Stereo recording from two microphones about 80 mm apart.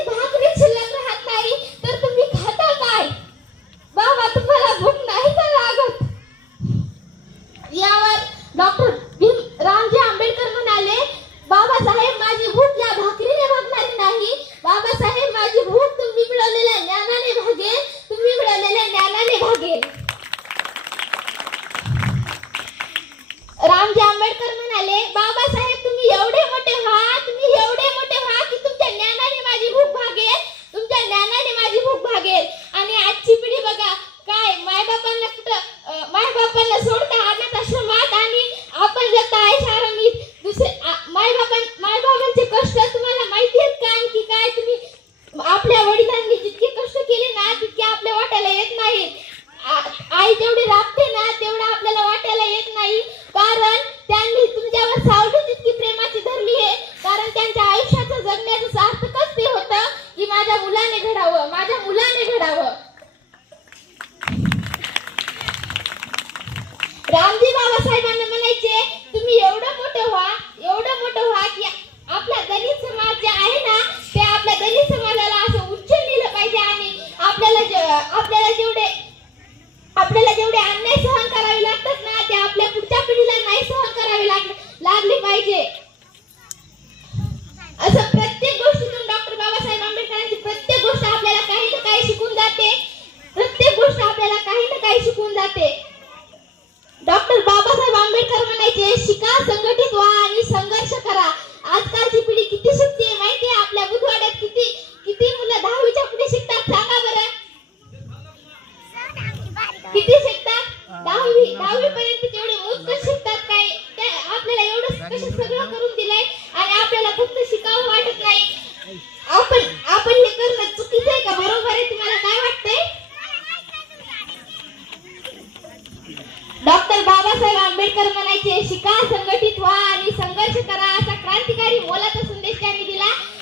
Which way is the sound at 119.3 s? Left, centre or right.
Right.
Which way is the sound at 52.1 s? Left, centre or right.
Right.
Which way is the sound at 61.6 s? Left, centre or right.
Right.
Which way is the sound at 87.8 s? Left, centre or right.
Right.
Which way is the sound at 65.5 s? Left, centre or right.
Centre.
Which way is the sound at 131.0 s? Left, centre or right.
Right.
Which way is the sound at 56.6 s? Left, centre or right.
Right.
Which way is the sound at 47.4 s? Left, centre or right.
Right.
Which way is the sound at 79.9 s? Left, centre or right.
Centre.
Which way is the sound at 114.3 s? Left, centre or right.
Right.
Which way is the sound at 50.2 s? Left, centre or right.
Right.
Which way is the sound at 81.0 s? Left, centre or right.
Right.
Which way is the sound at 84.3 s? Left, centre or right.
Centre.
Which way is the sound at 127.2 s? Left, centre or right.
Right.